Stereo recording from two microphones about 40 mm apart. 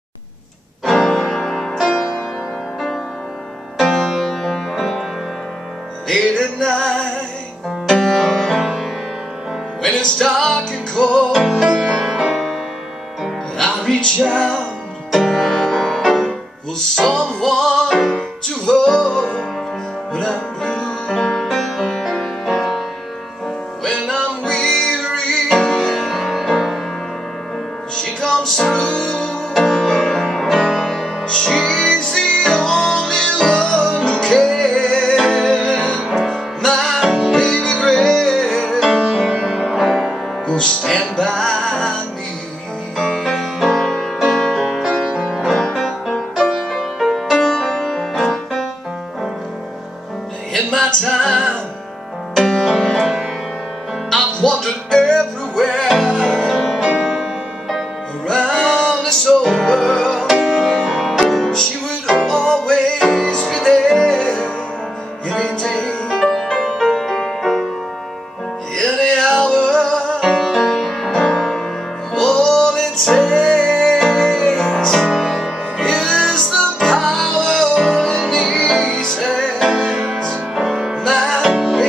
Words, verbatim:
Late at night, when it's dark and cold, I reach out for someone to hold. When I'm blue, when I'm weary, she comes through. She's the only one who can. My baby Grace will stand by me. In my time, I've wandered everywhere around this old world. She would always be there, any day, any hour, all it takes is the power in these hands. My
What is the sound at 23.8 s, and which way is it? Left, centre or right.
Music, centre.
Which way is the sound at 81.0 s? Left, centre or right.
Centre.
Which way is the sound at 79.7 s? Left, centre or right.
Centre.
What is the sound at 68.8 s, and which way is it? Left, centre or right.
Music, centre.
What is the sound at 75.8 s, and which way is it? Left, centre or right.
Music, centre.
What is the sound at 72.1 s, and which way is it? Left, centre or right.
Music, centre.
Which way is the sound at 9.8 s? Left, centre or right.
Centre.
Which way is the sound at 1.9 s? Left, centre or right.
Centre.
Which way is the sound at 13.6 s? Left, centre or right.
Centre.